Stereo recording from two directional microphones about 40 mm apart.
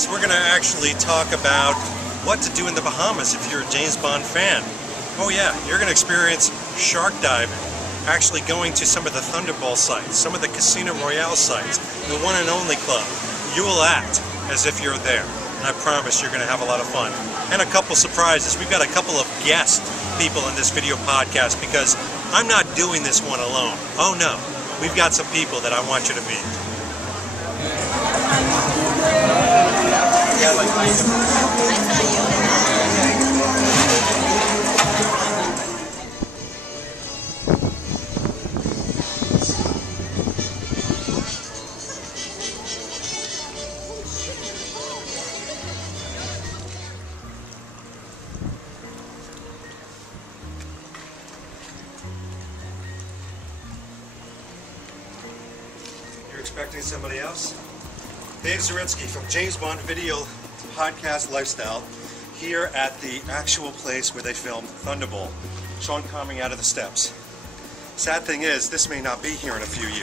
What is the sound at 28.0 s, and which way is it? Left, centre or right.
Music, right.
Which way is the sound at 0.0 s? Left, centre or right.
Centre.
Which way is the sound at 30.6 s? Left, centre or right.
Centre.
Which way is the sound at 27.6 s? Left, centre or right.
Right.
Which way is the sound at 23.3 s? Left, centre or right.
Centre.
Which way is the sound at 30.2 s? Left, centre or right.
Centre.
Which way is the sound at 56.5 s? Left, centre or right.
Centre.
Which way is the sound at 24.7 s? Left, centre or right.
Centre.